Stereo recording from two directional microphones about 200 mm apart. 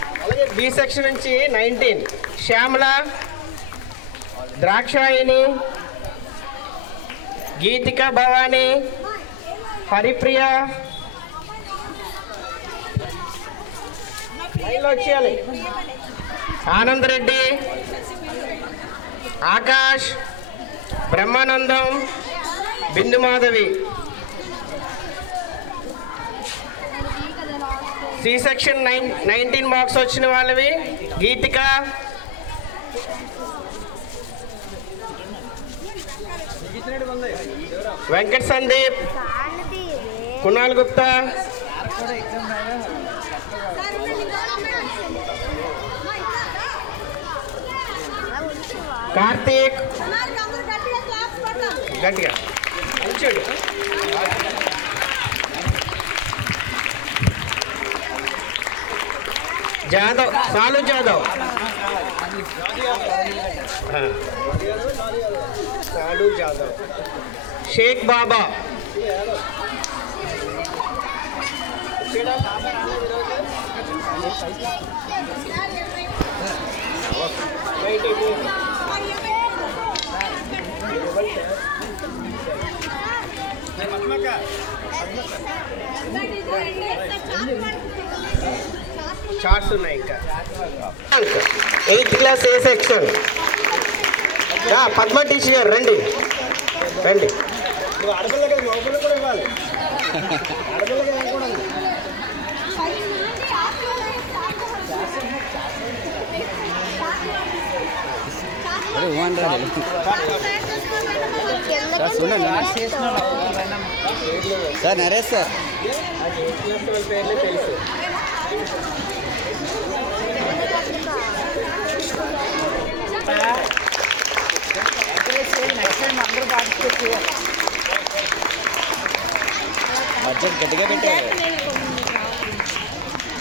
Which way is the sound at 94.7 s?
20° left (ahead or behind).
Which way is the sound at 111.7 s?
25° left (ahead or behind).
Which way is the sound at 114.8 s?
20° right (ahead or behind).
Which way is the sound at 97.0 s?
20° left (ahead or behind).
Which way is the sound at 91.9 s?
15° left (ahead or behind).